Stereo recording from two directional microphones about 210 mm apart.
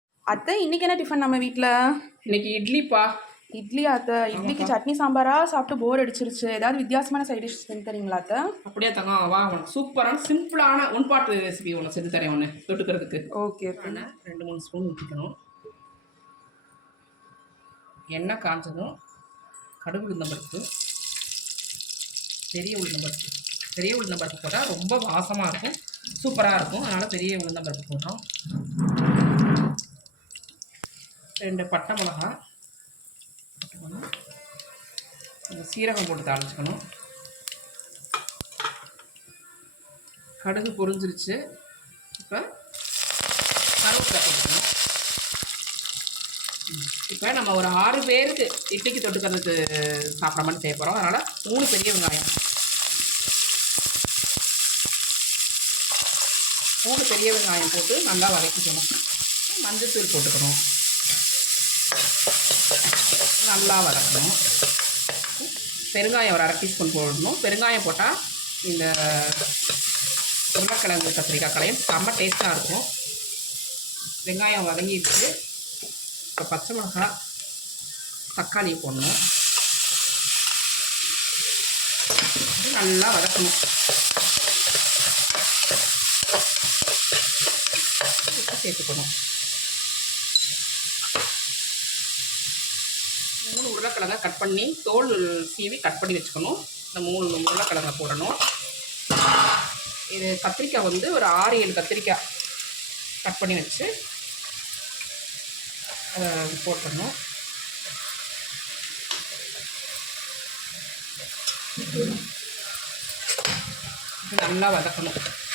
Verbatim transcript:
அத்தை இன்னைக்கு என்ன டிஃபன் நம்ம வீட்டில்? இன்னைக்கு இட்லிப்பா. இட்லி அத்தை? இட்லிக்கு சட்னி சாம்பாரா சாப்பிட்டு போர் அடிச்சிருச்சு. ஏதாவது வித்தியாசமான சைட் டிஷ் செஞ்சு தரீங்களா அத்தை? அப்படியே தங்கம் வா, உனக்கு சூப்பரான சிம்பிளான ஒன் பாட் ரெசிபி ஒன்று செஞ்சு தரேன் ஒன்று தொட்டுக்கிறதுக்கு. ஓகே. ரெண்டு மூணு ஸ்பூன் ஊற்றிக்கணும். எண்ணெய் காய்ச்சதும் கடுகு உளுந்தம்பருப்பு, பெரிய உளுந்தம்பருப்பு. பெரிய உளுந்தம்பருப்பு போட்டால் ரொம்ப வாசமாக இருக்கும், சூப்பராக இருக்கும். அதனால் பெரிய உளுந்தம்பருப்பு போடுறோம். ரெண்டு பட்டை மிளகா, சீரகம் போட்டு தாளிச்சுக்கணும். கடுகு பொரிஞ்சிருச்சு. இப்போ கருவேப்பிலை போட்டுக்கணும். இப்போ நம்ம ஒரு ஆறு பேருக்கு இட்லிக்கு தொட்டுக்கிறதுக்கு சாப்பிட்ற மாதிரி செய்ய போகிறோம். அதனால் மூணு பெரிய வெங்காயம் மூணு பெரிய வெங்காயம் போட்டு நல்லா வதக்கிக்கணும். மஞ்சள் தூள் போட்டுக்கணும், நல்லா வதக்கணும். பெருங்காயம் ஒரு அரை டீஸ்பூன் போடணும். பெருங்காயம் போட்டால் இந்த உருளைக்கிழங்கு கத்திரிக்காய் களையும் செம்ம டேஸ்ட்டாக இருக்கும். வெங்காயம் வதங்கிடுச்சு. இப்போ பச்சை மிளகாய், தக்காளி போடணும். நல்லா வதக்கணும். உப்பு சேர்த்துக்கணும். மூணு உருளைக்கிழங்கை கட் பண்ணி தோல் சீவி கட் பண்ணி வச்சுக்கணும். இந்த மூணு உருளைக்கிழங்கை போடணும். இது கத்திரிக்காய் வந்து ஒரு ஆறு ஏழு கத்திரிக்காய் கட் பண்ணி வச்சு அதை போட்டுடணும். நல்லா வதக்கணும்.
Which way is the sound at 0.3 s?
5° left (ahead or behind).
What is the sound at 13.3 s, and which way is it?
Speech, 5° left (ahead or behind).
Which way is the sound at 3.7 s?
5° left (ahead or behind).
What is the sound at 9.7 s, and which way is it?
A woman's voice, 55° right (ahead or behind).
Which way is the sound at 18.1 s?
55° right (ahead or behind).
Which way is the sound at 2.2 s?
40° right (ahead or behind).